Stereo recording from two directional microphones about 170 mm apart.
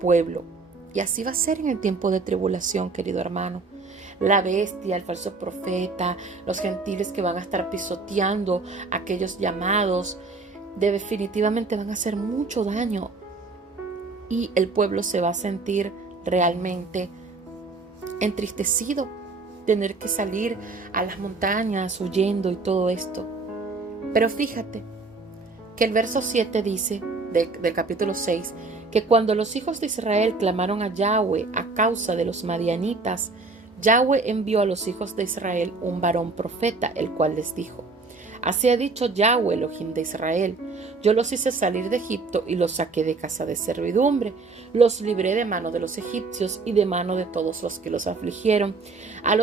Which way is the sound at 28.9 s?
40° right (ahead or behind).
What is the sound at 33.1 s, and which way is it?
A woman's voice, 45° right (ahead or behind).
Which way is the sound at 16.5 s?
45° right (ahead or behind).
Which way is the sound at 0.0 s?
45° right (ahead or behind).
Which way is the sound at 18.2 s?
45° right (ahead or behind).